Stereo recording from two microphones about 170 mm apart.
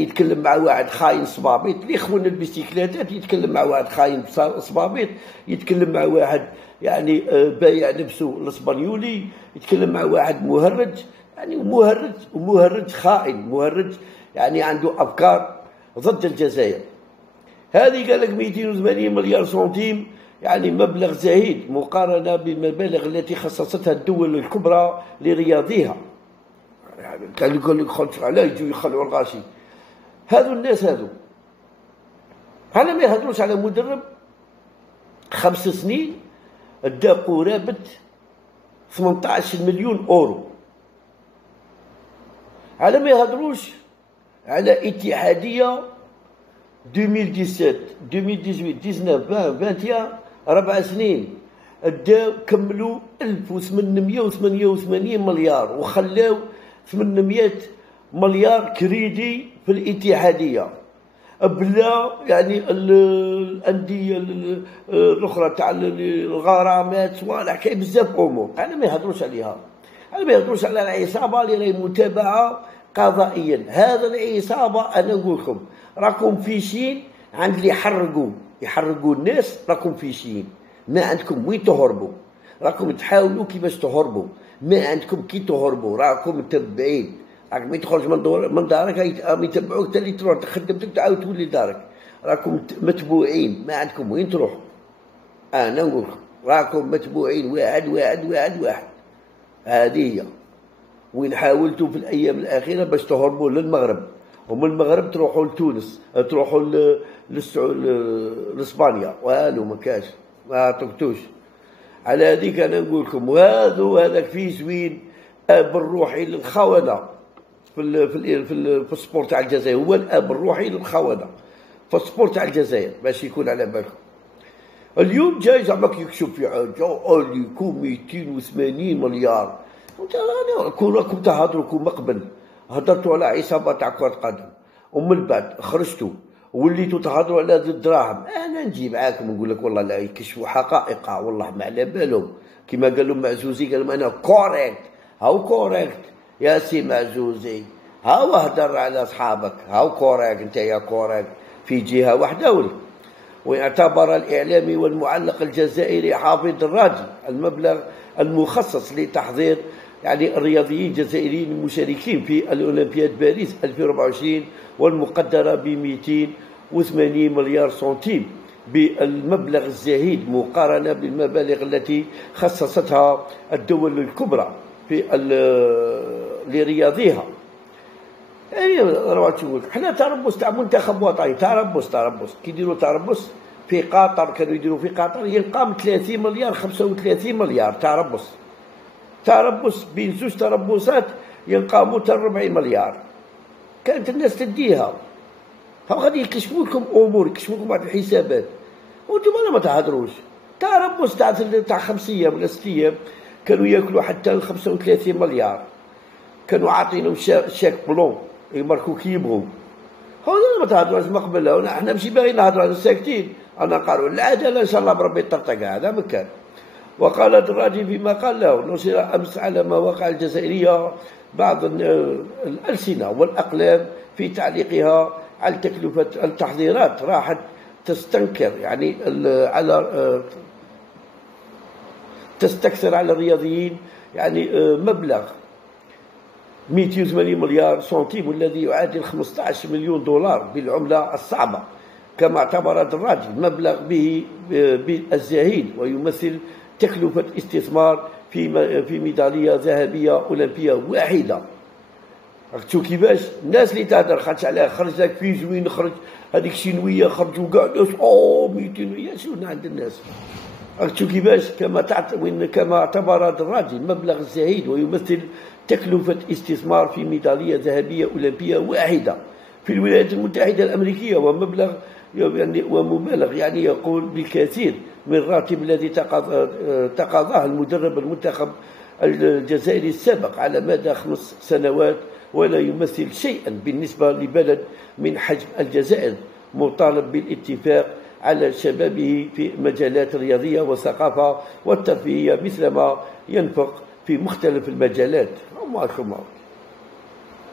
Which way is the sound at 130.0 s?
20° left (ahead or behind).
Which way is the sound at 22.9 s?
5° left (ahead or behind).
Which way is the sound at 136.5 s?
10° left (ahead or behind).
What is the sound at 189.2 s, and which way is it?
Speech, 5° left (ahead or behind).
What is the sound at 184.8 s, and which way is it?
A man's voice, 15° left (ahead or behind).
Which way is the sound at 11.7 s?
15° left (ahead or behind).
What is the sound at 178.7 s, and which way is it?
A woman's voice, 15° left (ahead or behind).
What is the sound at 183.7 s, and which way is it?
Speech, centre (ahead or behind).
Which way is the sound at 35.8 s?
Centre (ahead or behind).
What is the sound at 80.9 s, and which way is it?
A man's voice, 5° left (ahead or behind).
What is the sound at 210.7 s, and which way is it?
A man's voice, 15° left (ahead or behind).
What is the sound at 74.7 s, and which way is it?
A man's voice, 20° left (ahead or behind).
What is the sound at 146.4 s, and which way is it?
A man's voice, centre (ahead or behind).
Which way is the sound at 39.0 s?
5° left (ahead or behind).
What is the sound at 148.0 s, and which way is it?
A man's voice, 5° left (ahead or behind).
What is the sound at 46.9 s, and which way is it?
Speech, centre (ahead or behind).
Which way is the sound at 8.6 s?
15° left (ahead or behind).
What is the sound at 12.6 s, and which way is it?
A man's voice, 15° left (ahead or behind).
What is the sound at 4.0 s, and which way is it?
Speech, 20° left (ahead or behind).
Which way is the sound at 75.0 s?
5° left (ahead or behind).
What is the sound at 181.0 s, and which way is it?
Speech, 10° left (ahead or behind).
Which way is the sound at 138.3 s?
15° left (ahead or behind).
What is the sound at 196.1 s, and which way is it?
Speech, centre (ahead or behind).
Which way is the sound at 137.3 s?
Centre (ahead or behind).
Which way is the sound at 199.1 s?
10° left (ahead or behind).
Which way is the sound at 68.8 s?
15° left (ahead or behind).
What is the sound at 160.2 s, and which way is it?
A man's voice, 5° left (ahead or behind).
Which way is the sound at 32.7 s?
Centre (ahead or behind).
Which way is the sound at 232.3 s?
Centre (ahead or behind).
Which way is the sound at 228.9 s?
5° left (ahead or behind).